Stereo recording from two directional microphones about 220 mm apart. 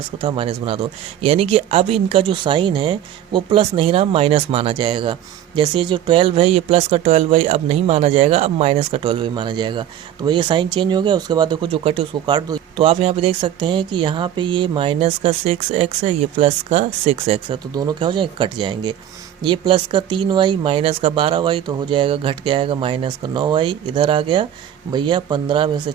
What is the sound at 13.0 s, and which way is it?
Speech, 25° right (ahead or behind).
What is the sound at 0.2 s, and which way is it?
Speech, 25° right (ahead or behind).